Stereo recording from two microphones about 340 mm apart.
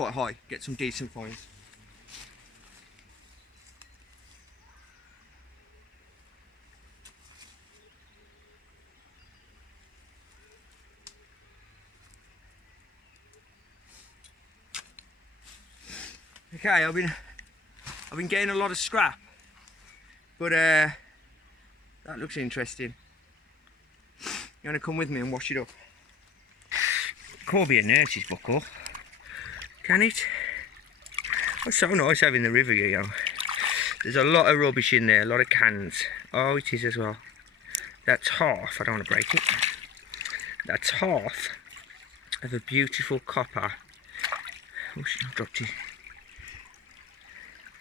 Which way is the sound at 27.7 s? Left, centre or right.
Left.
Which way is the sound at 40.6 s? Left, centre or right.
Centre.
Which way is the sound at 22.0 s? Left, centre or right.
Centre.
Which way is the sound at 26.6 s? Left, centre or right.
Centre.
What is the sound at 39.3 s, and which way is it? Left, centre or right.
Speech, centre.